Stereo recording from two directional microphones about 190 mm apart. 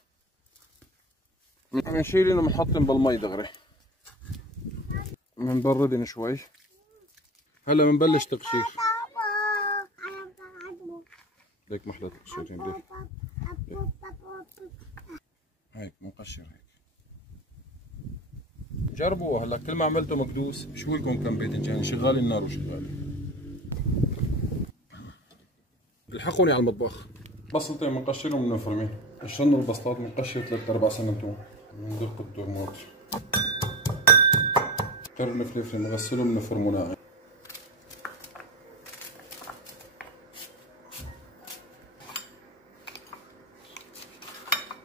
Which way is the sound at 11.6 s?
45° left (ahead or behind).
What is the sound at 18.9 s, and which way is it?
Speech, 40° left (ahead or behind).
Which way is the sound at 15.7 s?
70° left (ahead or behind).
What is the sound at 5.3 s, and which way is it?
Speech, 15° left (ahead or behind).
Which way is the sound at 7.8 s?
45° left (ahead or behind).